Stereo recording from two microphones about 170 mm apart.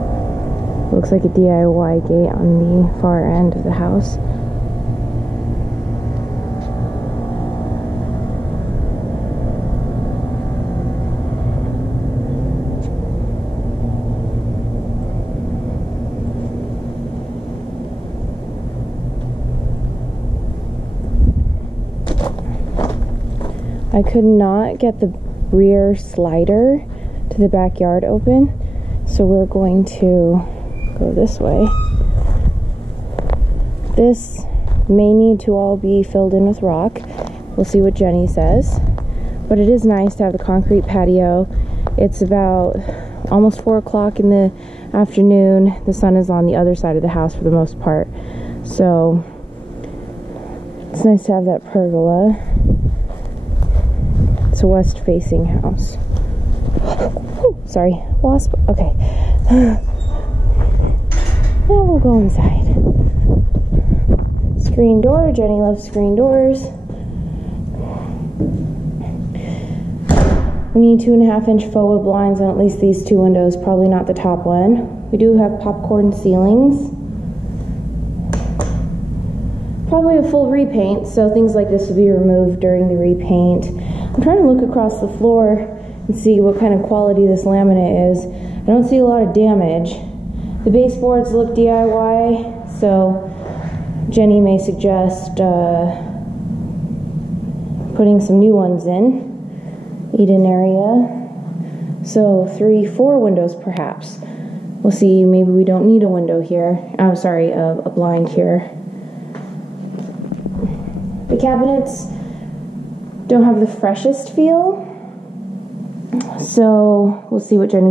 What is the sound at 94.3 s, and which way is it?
A woman's voice, 5° left (ahead or behind).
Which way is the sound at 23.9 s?
5° left (ahead or behind).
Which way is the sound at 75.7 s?
20° left (ahead or behind).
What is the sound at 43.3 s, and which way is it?
A woman's voice, 5° left (ahead or behind).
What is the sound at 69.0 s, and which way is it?
Thump, 5° left (ahead or behind).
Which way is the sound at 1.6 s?
15° left (ahead or behind).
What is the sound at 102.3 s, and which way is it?
A woman's voice, 10° left (ahead or behind).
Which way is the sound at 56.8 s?
Centre (ahead or behind).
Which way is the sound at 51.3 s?
15° left (ahead or behind).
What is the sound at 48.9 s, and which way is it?
Speech, 30° left (ahead or behind).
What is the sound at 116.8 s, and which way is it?
Speech, 25° left (ahead or behind).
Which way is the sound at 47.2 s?
5° left (ahead or behind).